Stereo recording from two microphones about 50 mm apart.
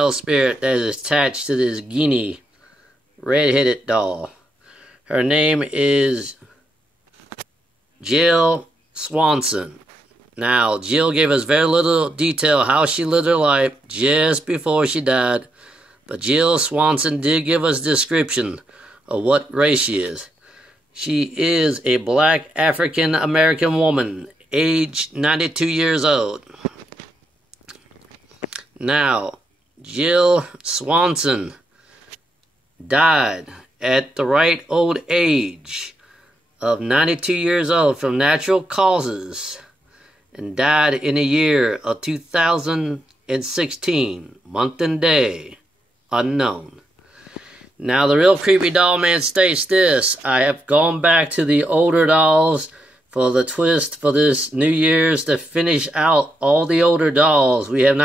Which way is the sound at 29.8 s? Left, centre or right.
Centre.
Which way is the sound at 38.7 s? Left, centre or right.
Centre.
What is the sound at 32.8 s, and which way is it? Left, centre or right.
Speech, centre.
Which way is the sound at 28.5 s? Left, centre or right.
Right.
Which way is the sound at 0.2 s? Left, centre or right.
Centre.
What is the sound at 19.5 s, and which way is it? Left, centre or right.
Speech, right.